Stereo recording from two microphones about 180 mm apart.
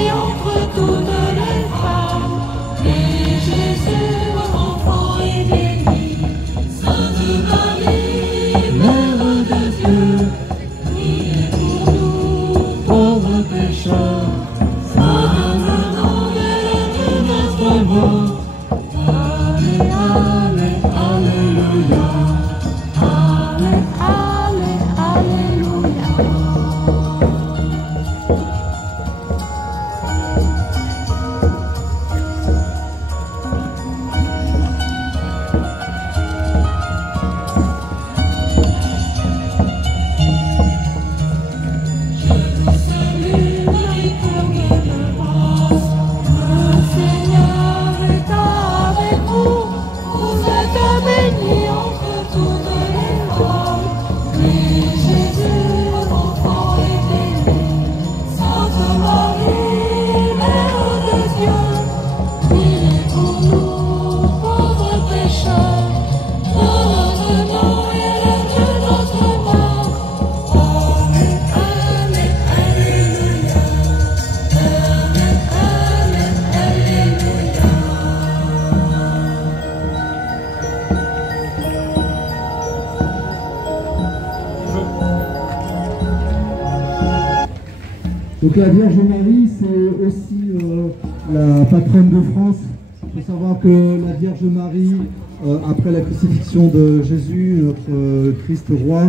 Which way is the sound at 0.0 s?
10° left (ahead or behind).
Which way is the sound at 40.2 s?
35° right (ahead or behind).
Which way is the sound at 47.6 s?
15° left (ahead or behind).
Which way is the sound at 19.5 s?
60° right (ahead or behind).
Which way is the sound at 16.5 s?
35° right (ahead or behind).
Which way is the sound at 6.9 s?
60° right (ahead or behind).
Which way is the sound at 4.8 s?
20° right (ahead or behind).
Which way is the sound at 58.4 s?
15° left (ahead or behind).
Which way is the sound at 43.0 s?
60° right (ahead or behind).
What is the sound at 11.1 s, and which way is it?
Music, 60° right (ahead or behind).